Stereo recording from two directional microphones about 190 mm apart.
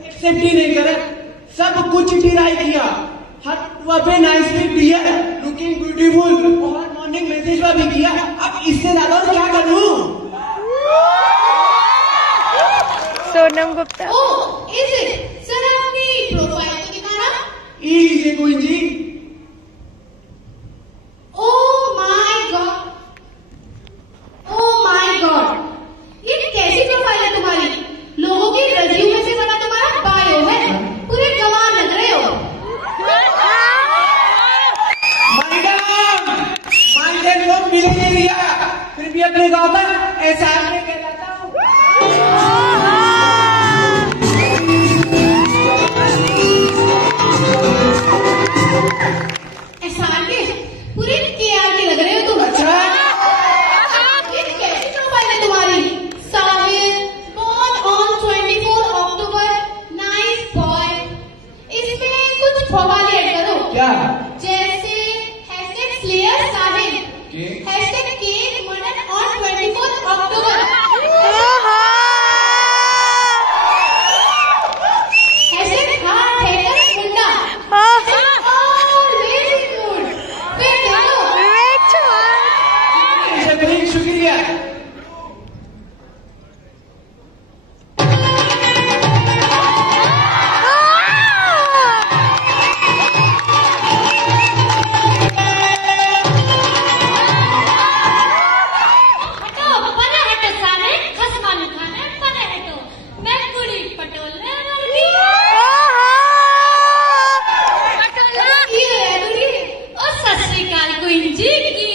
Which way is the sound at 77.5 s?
5° left (ahead or behind).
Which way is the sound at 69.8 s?
25° right (ahead or behind).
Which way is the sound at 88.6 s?
40° left (ahead or behind).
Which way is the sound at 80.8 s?
65° left (ahead or behind).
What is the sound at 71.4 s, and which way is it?
Baby cry, centre (ahead or behind).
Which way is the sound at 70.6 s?
55° left (ahead or behind).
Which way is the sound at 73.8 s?
50° left (ahead or behind).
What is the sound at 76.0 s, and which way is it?
Female singing, 25° right (ahead or behind).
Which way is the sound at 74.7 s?
50° left (ahead or behind).